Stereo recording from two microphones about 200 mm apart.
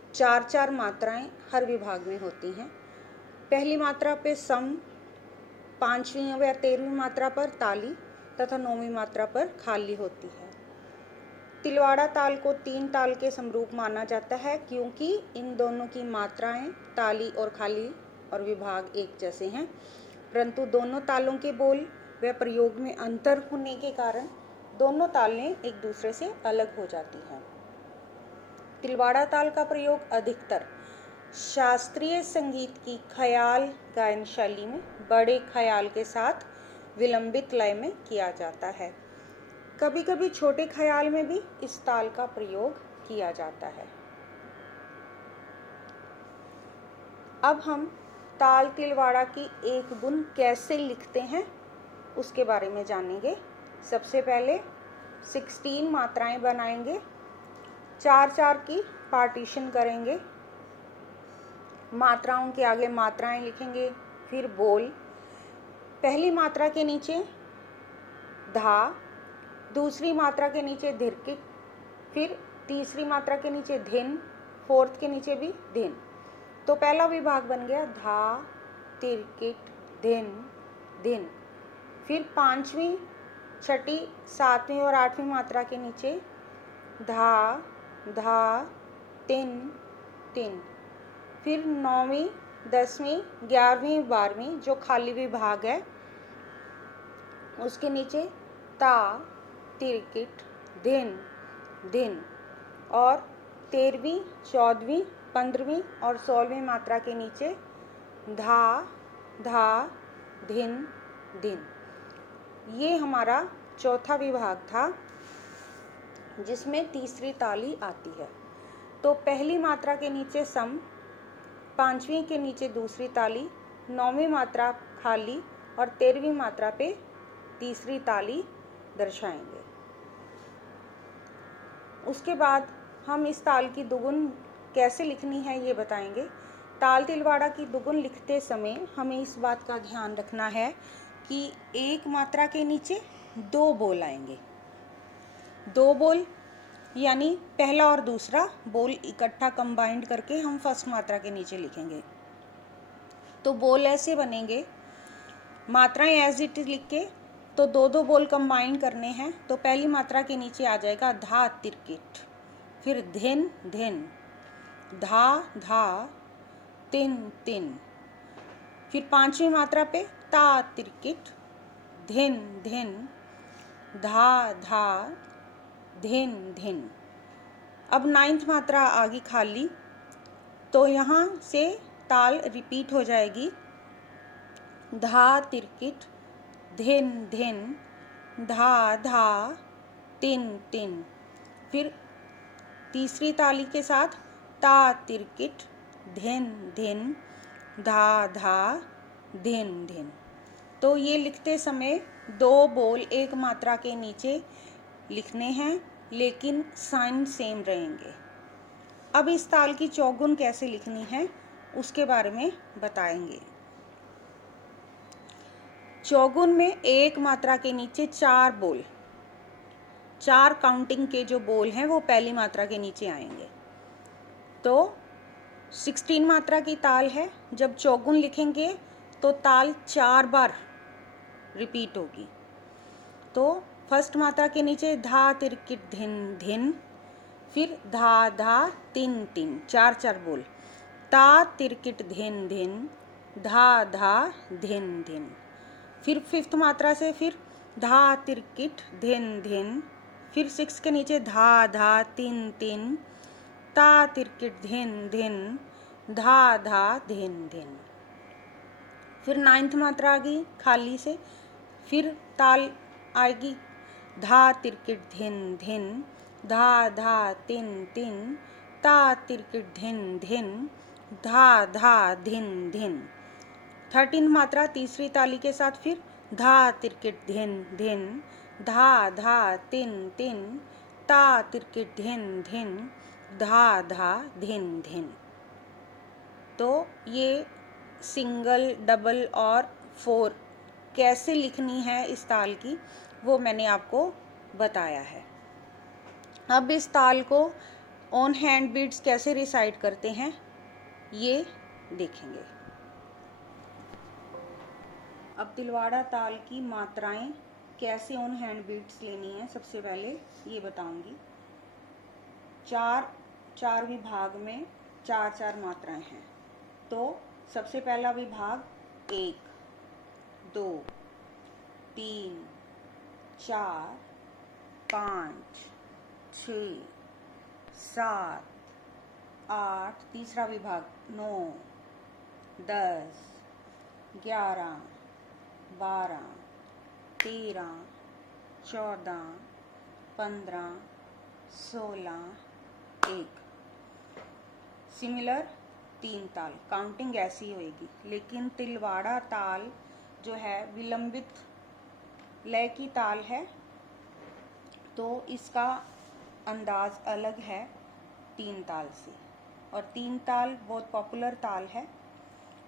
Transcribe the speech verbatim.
चार चार मात्राएं हर विभाग में होती हैं। पहली मात्रा पे सम, पांचवी या तेरहवीं मात्रा पर ताली तथा नौवीं मात्रा पर खाली होती है। तिलवाड़ा ताल को तीन ताल के समरूप माना जाता है क्योंकि इन दोनों की मात्राएं ताली और खाली और विभाग एक जैसे हैं, परंतु दोनों तालों के बोल व प्रयोग में अंतर होने के कारण दोनों तालें एक दूसरे से अलग हो जाती हैं। तिलवाड़ा ताल का प्रयोग अधिकतर शास्त्रीय संगीत की ख्याल गायन शैली में बड़े ख्याल के साथ विलंबित लय में किया जाता है। कभी कभी छोटे ख्याल में भी इस ताल का प्रयोग किया जाता है। अब हम ताल तिलवाड़ा की एक धुन कैसे लिखते हैं उसके बारे में जानेंगे। सबसे पहले सोलह मात्राएं बनाएंगे, चार चार की पार्टीशन करेंगे, मात्राओं के आगे मात्राएं लिखेंगे, फिर बोल। पहली मात्रा के नीचे धा, दूसरी मात्रा के नीचे धिरकिक, फिर तीसरी मात्रा के नीचे धिन, फोर्थ के नीचे भी धिन। तो पहला विभाग बन गया धा, तिरकिट, धिन, धिन। फिर पांचवी, छठी, सातवीं और आठवीं मात्रा के नीचे धा, धा, तिन, तिन। फिर नौवीं, दसवीं, ग्यारहवीं, बारहवीं जो खाली विभाग है उसके नीचे ता, तिरकिट, धिन, धिन। और तेरहवीं, चौदहवीं, पंद्रहवीं और सोलहवीं मात्रा के नीचे धा, धा, धिन, धिन। ये हमारा चौथा विभाग था जिसमें तीसरी ताली आती है। तो पहली मात्रा के नीचे सम, पांचवी के नीचे दूसरी ताली, नौवीं मात्रा खाली और तेरहवीं मात्रा पे तीसरी ताली दर्शाएंगे। उसके बाद हम इस ताल की दुगुन कैसे लिखनी है ये बताएंगे। ताल तिलवाड़ा की दुगुन लिखते समय हमें इस बात का ध्यान रखना है कि एक मात्रा के नीचे दो बोल आएंगे। दो बोल यानी पहला और दूसरा बोल इकट्ठा कंबाइंड करके हम फर्स्ट मात्रा के नीचे लिखेंगे। तो बोल ऐसे बनेंगे, मात्राएं एज इट इज लिख के तो दो दो बोल कंबाइन करने हैं। तो पहली मात्रा के नीचे आ जाएगा धा, तिरकिट, फिर धिन, धिन, धा, धा, तिन, तिन। फिर पांचवी मात्रा पे ता, तिरकिट, धिन, धिन, धा, धा, धिन, धिन। अब नाइन्थ मात्रा आ गई खाली, तो यहाँ से ताल रिपीट हो जाएगी। धा तिरकिट, धिन धिन, धा धा, तिन तिन। फिर तीसरी ताली के साथ ता तिरकिट, धिन धिन, धा धा, धिन धिन। तो ये लिखते समय दो बोल एक मात्रा के नीचे लिखने हैं, लेकिन साइन सेम रहेंगे। अब इस ताल की चौगुन कैसे लिखनी है उसके बारे में बताएंगे। चौगुन में एक मात्रा के नीचे चार बोल, चार काउंटिंग के जो बोल हैं वो पहली मात्रा के नीचे आएंगे। तो सिक्सटीन मात्रा की ताल है, जब चौगुन लिखेंगे तो ताल चार बार रिपीट होगी। तो फर्स्ट मात्रा के नीचे धा तिरकिट धिन धिन, फिर धा धा तिन तिन, चार चार बोल, ता तिरकिट धिन धिन, धा धा धिन धिन। फिर फिफ्थ मात्रा से फिर धा तिरकिट धिन धिन, फिर सिक्स के नीचे धा धा तिन तिन, ता तिरकिट धिन धिन, धा धा धिन धिन। फिर नाइन्थ मात्रा आ गई खाली से, फिर ताल आएगी धा तिरकिट धिन धिन, धा धा तिन तिन, ता तिरकिट धिन धिन, धा धा धिन धिन। थर्टीन मात्रा तीसरी ताली के साथ फिर धा तिरकिट धिन धिन, धा धा तिन तिन, ता तिरकिट धिन धिन, धा धा धिन धिन। तो ये सिंगल, डबल और फोर कैसे लिखनी है इस ताल की वो मैंने आपको बताया है। अब इस ताल को ऑन हैंड बीट्स कैसे रिसाइट करते हैं ये देखेंगे। अब तिलवाड़ा ताल की मात्राएं कैसे ऑन हैंड बीट्स लेनी है सबसे पहले ये बताऊंगी। चार चार विभाग में चार चार मात्राएं हैं। तो सबसे पहला विभाग एक, दो, तीन, चार, पाँच, छः, सात, आठ, तीसरा विभाग नौ, दस, ग्यारह, बारह, तेरह, चौदह, पंद्रह, सोलह, एक। सिमिलर तीन ताल, काउंटिंग ऐसी होएगी, लेकिन तिलवाड़ा ताल जो है विलंबित लय की ताल है तो इसका अंदाज अलग है तीन ताल से। और तीन ताल बहुत पॉपुलर ताल है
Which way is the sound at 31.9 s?
60° left (ahead or behind).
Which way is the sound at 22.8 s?
10° left (ahead or behind).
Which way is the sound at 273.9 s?
35° left (ahead or behind).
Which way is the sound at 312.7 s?
25° right (ahead or behind).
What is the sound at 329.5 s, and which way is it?
A woman's voice, 20° right (ahead or behind).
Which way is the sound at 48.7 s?
40° left (ahead or behind).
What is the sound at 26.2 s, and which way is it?
A woman's voice, 55° left (ahead or behind).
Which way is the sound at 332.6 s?
15° right (ahead or behind).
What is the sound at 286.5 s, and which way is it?
A woman's voice, 30° left (ahead or behind).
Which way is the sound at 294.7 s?
35° left (ahead or behind).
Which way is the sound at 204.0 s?
30° left (ahead or behind).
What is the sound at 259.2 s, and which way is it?
Speech, 30° left (ahead or behind).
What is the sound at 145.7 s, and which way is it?
A woman's voice, 30° left (ahead or behind).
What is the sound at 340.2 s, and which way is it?
Speech, 15° right (ahead or behind).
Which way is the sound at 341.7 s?
15° right (ahead or behind).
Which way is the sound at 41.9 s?
50° left (ahead or behind).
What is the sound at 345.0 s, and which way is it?
A woman's voice, 20° right (ahead or behind).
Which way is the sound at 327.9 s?
10° right (ahead or behind).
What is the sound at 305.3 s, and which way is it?
A woman's voice, 25° right (ahead or behind).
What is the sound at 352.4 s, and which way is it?
A woman's voice, 15° right (ahead or behind).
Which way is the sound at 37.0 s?
60° left (ahead or behind).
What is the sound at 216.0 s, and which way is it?
A woman's voice, 25° left (ahead or behind).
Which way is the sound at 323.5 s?
25° right (ahead or behind).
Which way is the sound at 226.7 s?
30° left (ahead or behind).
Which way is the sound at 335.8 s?
20° right (ahead or behind).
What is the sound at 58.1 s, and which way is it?
A woman's voice, 10° left (ahead or behind).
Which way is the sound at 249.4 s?
35° left (ahead or behind).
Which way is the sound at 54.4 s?
10° left (ahead or behind).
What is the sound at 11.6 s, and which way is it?
A woman's voice, 5° left (ahead or behind).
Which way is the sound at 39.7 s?
15° left (ahead or behind).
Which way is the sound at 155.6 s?
35° left (ahead or behind).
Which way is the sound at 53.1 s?
10° left (ahead or behind).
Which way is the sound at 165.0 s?
30° left (ahead or behind).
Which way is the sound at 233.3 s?
25° left (ahead or behind).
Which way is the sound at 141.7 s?
40° left (ahead or behind).